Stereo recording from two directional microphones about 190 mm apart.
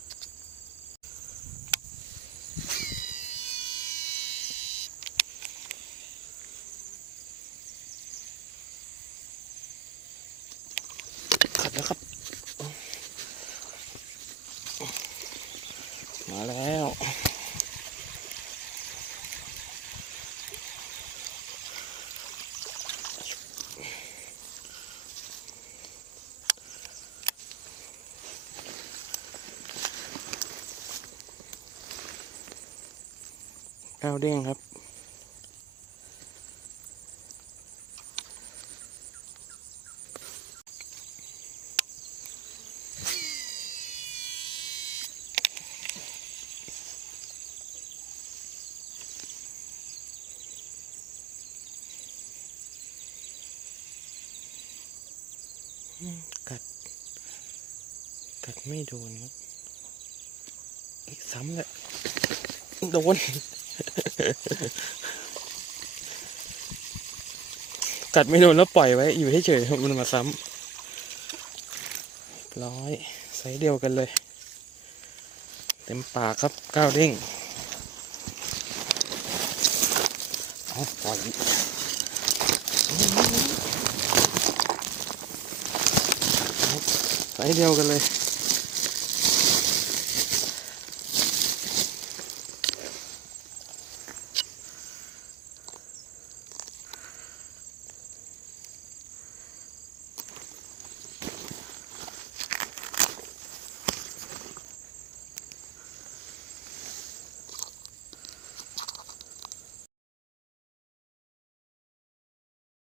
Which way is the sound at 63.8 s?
35° left (ahead or behind).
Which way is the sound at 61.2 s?
30° left (ahead or behind).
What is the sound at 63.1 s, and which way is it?
Speech, 35° left (ahead or behind).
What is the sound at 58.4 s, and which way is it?
Cricket, 35° left (ahead or behind).